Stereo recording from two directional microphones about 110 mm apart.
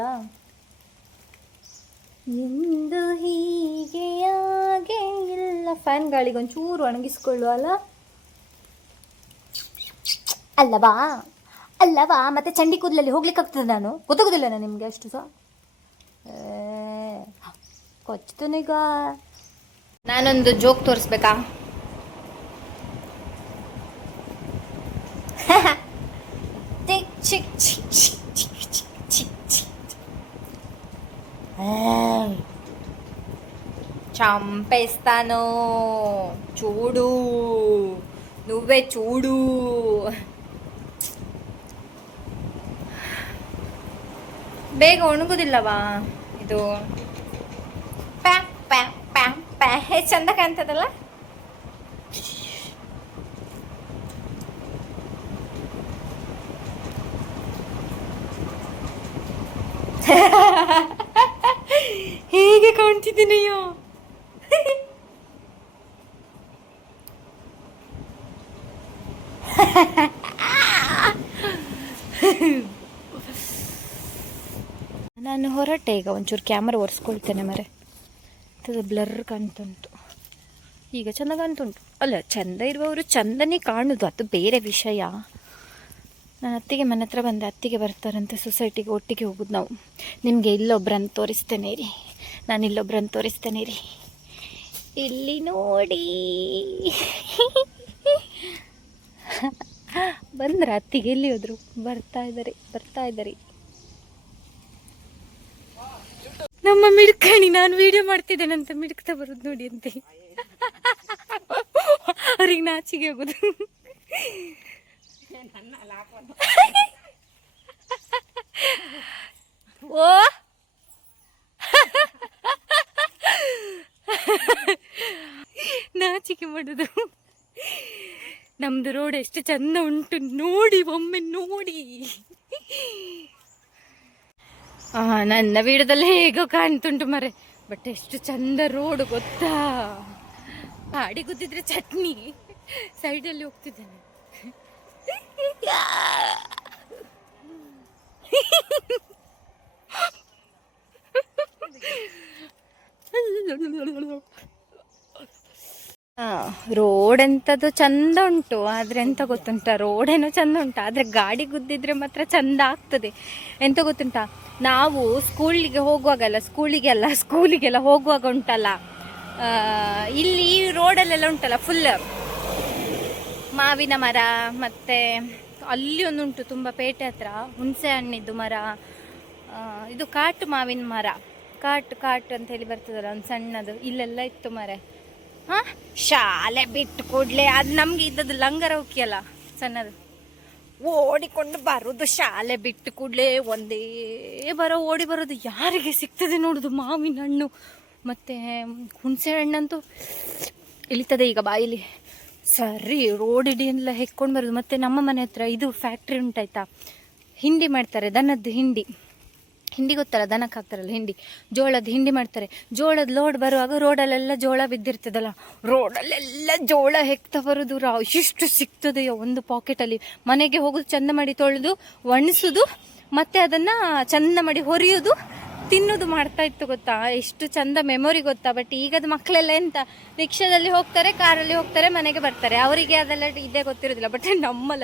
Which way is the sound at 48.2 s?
Centre (ahead or behind).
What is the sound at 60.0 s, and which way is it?
Laughter, 10° left (ahead or behind).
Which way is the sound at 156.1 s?
15° left (ahead or behind).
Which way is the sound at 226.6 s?
20° left (ahead or behind).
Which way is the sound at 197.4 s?
30° left (ahead or behind).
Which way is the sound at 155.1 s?
30° left (ahead or behind).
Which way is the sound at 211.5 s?
40° left (ahead or behind).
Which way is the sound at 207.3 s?
35° left (ahead or behind).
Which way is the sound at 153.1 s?
30° left (ahead or behind).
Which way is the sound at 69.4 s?
20° left (ahead or behind).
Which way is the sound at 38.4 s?
20° left (ahead or behind).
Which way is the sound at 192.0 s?
10° left (ahead or behind).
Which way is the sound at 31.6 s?
15° left (ahead or behind).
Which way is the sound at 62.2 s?
Centre (ahead or behind).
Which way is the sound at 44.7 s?
10° left (ahead or behind).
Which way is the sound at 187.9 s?
15° left (ahead or behind).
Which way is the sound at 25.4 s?
10° left (ahead or behind).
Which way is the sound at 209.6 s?
30° left (ahead or behind).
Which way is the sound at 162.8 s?
20° left (ahead or behind).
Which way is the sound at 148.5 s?
5° right (ahead or behind).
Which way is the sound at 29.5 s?
20° left (ahead or behind).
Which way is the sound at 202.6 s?
25° left (ahead or behind).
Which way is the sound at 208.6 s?
45° left (ahead or behind).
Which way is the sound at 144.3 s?
40° left (ahead or behind).